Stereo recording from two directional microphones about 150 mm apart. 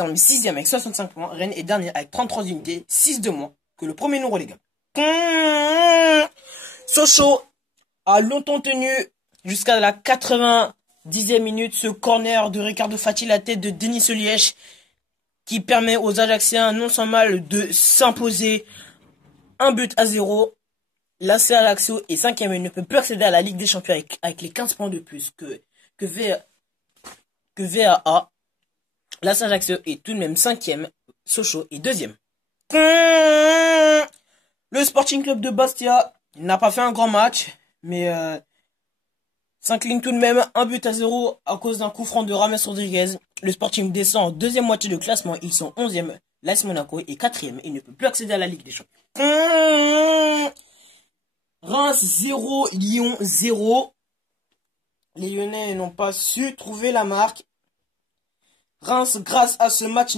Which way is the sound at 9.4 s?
Centre (ahead or behind).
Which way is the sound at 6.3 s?
15° right (ahead or behind).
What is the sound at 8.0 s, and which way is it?
Speech, 35° right (ahead or behind).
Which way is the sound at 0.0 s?
15° left (ahead or behind).